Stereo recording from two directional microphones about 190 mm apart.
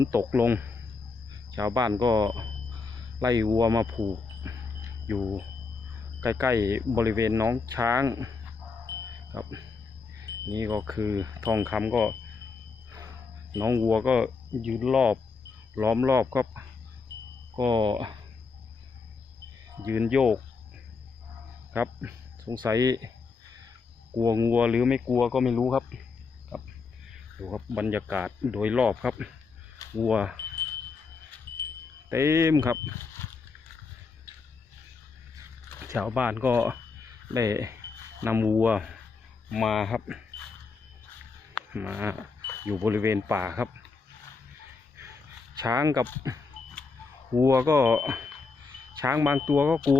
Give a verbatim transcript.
ตกลงชาวบ้านก็ไล่วัวมาผูกอยู่ใกล้ๆบริเวณน้องช้างครับนี่ก็คือทองคำก็น้องวัวก็ยืนรอบล้อมรอบก็ก็ยืนโยกครับสงสัยกลัวงัวหรือไม่กลัวก็ไม่รู้ครับครับดูครับบรรยากาศโดยรอบครับวัวเต็มครับชาวบ้านก็ได้นำวัวมาครับมาอยู่บริเวณป่าครับช้างกับวัวก็ช้างบางตัวก็กลัว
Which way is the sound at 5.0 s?
5° right (ahead or behind).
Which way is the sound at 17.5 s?
20° right (ahead or behind).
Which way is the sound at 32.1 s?
15° right (ahead or behind).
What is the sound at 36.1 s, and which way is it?
Speech, 5° right (ahead or behind).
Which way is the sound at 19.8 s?
10° right (ahead or behind).